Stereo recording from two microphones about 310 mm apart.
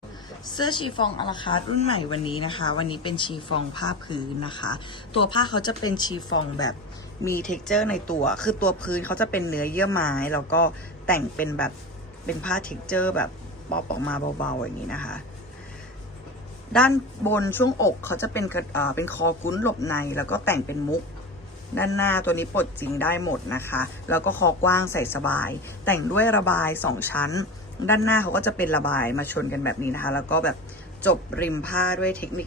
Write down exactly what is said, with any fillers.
เสื้อชีฟองอะลาคาร์ทรุ่นใหม่วันนี้นะคะวันนี้เป็นชีฟองผ้าพื้นนะคะตัวผ้าเขาจะเป็นชีฟองแบบมีเท็กเจอร์ในตัวคือตัวพื้นเขาจะเป็นเนื้อเยื่อไม้แล้วก็แต่งเป็นแบบเป็นผ้าเท็กเจอร์แบบป๊อปออกมาเบาๆอย่างนี้นะคะด้านบนช่วงอกเขาจะเป็นเอ่อเป็นคอกุ้นหลบในแล้วก็แต่งเป็นมุกด้านหน้าตัวนี้ปลดจริงได้หมดนะคะแล้วก็คอกว้างใส่สบายแต่งด้วยระบายสองชั้นด้านหน้าเขาก็จะเป็นระบายมาชนกันแบบนี้นะคะแล้วก็แบบจบริมผ้าด้วยเทคนิค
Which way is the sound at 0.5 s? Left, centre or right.
Centre.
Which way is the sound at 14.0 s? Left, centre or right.
Centre.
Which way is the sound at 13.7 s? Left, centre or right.
Left.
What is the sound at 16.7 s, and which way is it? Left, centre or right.
A man's voice, centre.